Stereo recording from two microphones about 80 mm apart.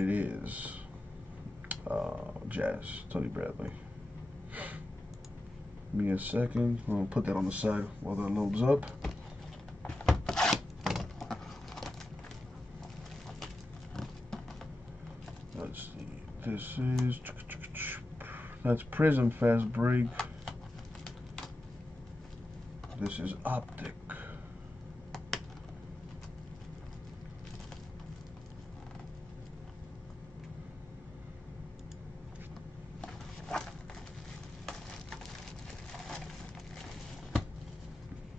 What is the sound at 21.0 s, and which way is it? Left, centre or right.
Typing, centre.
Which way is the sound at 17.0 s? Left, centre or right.
Right.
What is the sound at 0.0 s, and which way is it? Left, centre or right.
Speech, right.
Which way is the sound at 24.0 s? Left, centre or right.
Right.